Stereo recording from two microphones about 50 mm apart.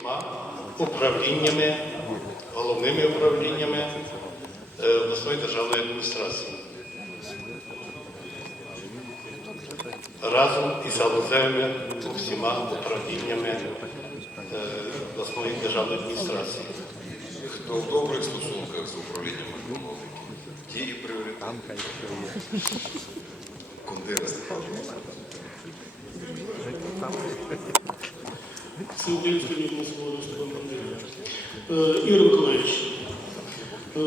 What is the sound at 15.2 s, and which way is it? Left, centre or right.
Speech, left.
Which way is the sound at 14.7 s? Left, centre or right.
Left.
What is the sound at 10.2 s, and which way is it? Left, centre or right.
Speech, left.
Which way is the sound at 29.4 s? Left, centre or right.
Left.